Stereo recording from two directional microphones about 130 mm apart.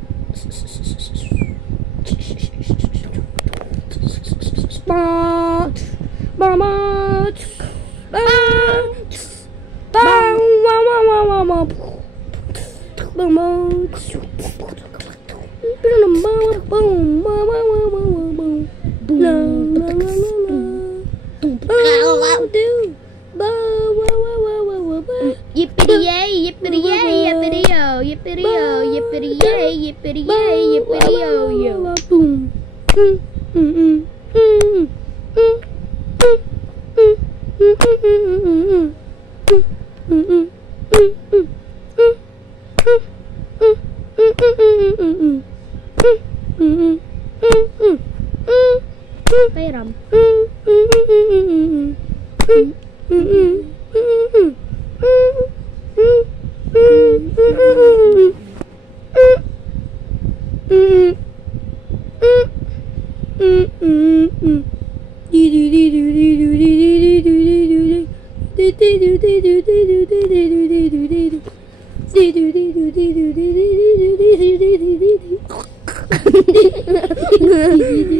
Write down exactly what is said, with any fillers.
Yippity-yay, yippity-yay, yippity-yo, yippity-yo, yippity-yay, yippity-yay, yippity-yo, yo. Boom. Bayram.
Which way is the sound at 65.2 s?
10° left (ahead or behind).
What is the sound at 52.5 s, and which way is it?
Humming, 5° left (ahead or behind).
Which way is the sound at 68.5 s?
10° left (ahead or behind).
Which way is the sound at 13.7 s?
25° right (ahead or behind).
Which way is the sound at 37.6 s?
Centre (ahead or behind).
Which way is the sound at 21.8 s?
35° right (ahead or behind).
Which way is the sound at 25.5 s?
35° right (ahead or behind).